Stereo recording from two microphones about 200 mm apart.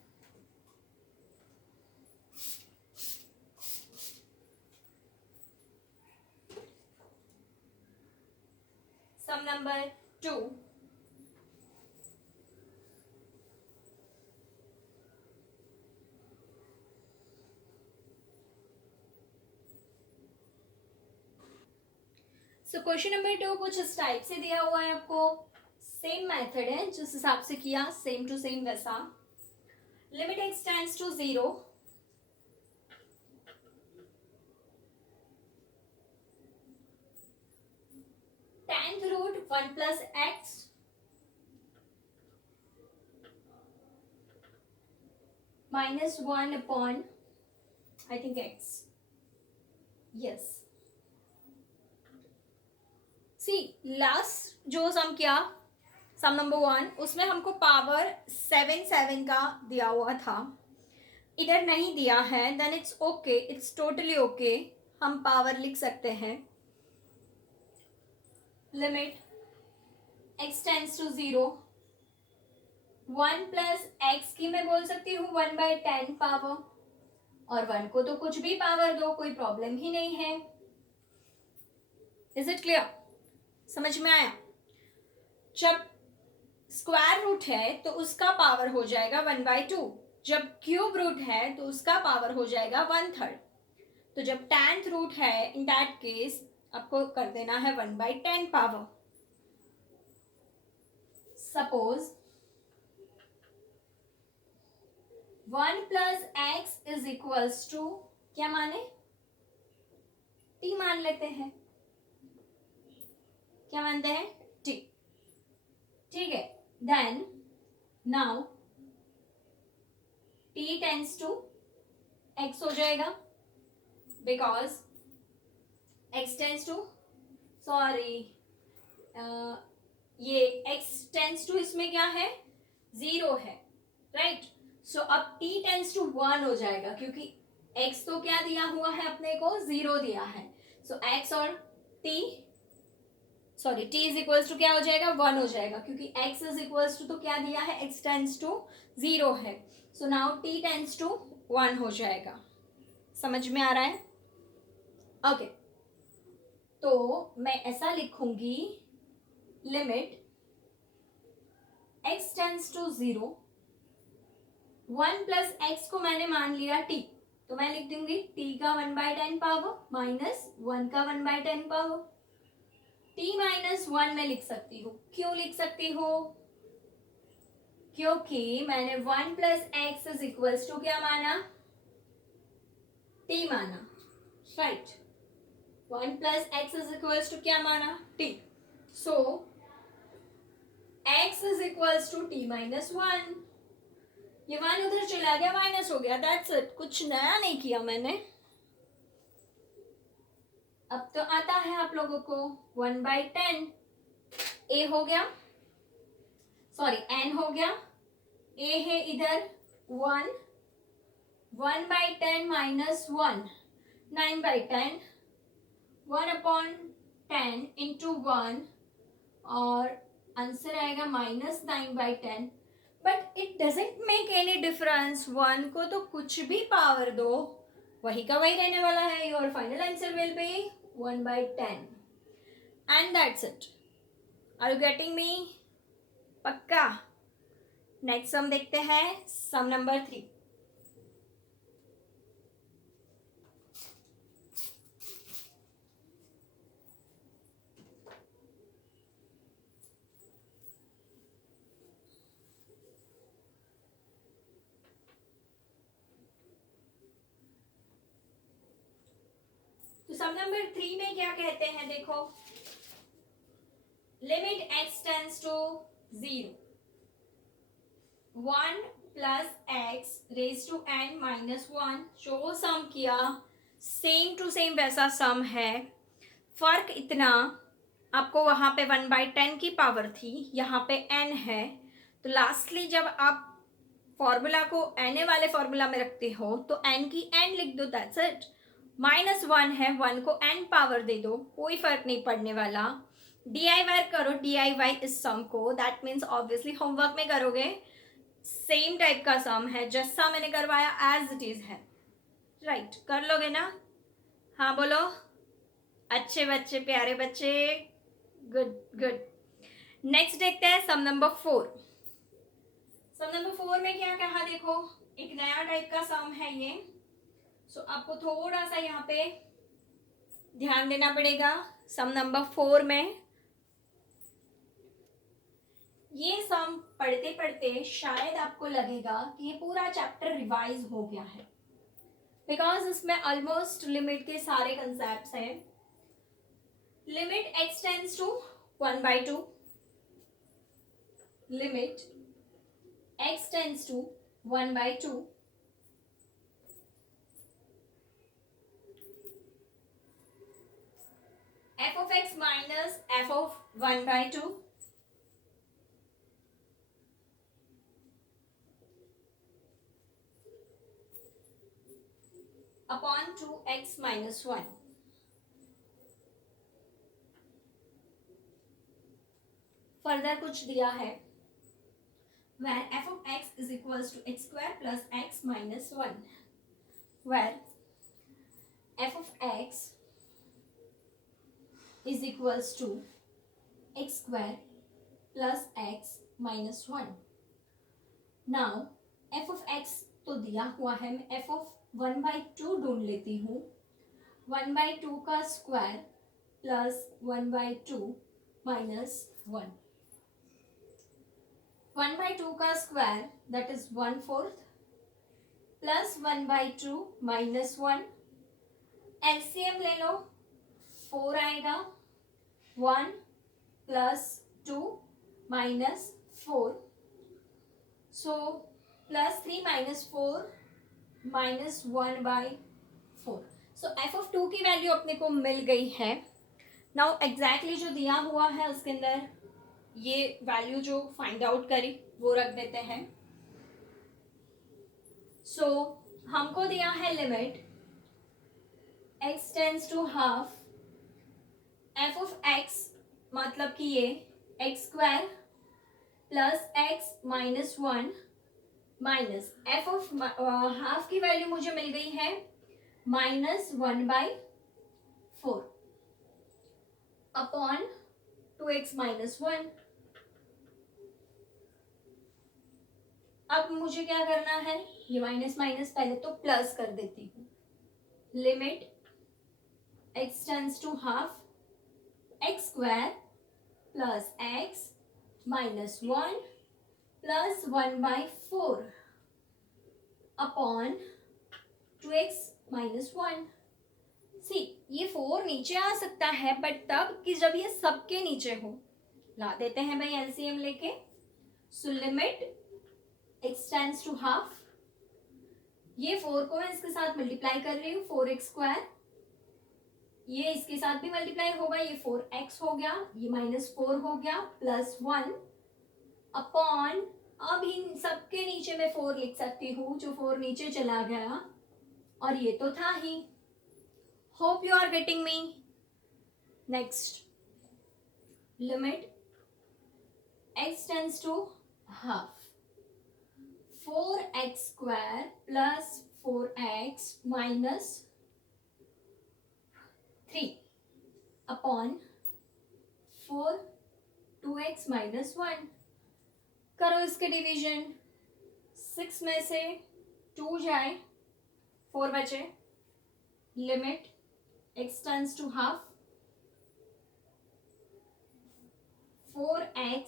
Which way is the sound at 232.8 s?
20° left (ahead or behind).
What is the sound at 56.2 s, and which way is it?
A woman's voice, 15° left (ahead or behind).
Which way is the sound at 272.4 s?
30° left (ahead or behind).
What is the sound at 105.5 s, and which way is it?
A woman's voice, 10° right (ahead or behind).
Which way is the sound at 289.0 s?
10° left (ahead or behind).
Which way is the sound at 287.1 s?
5° left (ahead or behind).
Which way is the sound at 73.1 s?
10° right (ahead or behind).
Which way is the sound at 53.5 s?
20° right (ahead or behind).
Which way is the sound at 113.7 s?
15° right (ahead or behind).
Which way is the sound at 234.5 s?
15° left (ahead or behind).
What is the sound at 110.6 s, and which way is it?
A child's voice, 15° right (ahead or behind).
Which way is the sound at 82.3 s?
5° right (ahead or behind).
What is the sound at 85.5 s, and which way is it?
A woman's voice, 25° left (ahead or behind).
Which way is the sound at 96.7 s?
20° left (ahead or behind).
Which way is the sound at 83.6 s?
15° left (ahead or behind).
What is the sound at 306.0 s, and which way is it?
A woman's voice, 5° left (ahead or behind).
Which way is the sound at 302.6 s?
5° left (ahead or behind).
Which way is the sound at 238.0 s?
15° left (ahead or behind).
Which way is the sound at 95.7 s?
20° left (ahead or behind).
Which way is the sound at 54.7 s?
5° right (ahead or behind).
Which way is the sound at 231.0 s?
Centre (ahead or behind).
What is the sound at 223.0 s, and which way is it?
A woman's voice, 15° right (ahead or behind).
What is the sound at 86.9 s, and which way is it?
A woman's voice, 20° left (ahead or behind).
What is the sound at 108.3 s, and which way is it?
A woman's voice, 20° right (ahead or behind).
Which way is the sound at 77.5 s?
5° right (ahead or behind).